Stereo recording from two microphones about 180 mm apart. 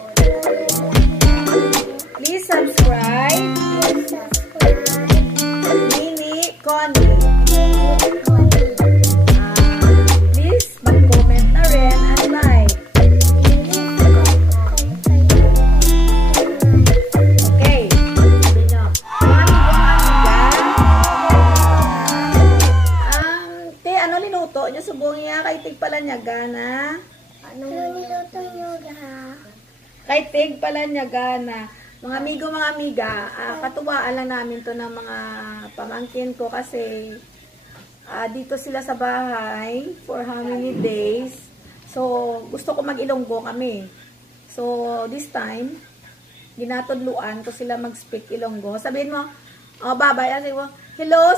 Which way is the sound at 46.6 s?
15° left (ahead or behind).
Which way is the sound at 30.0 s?
10° left (ahead or behind).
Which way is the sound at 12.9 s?
Centre (ahead or behind).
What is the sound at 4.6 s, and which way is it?
Music, centre (ahead or behind).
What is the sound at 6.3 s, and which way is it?
Music, 15° left (ahead or behind).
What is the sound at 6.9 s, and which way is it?
Music, centre (ahead or behind).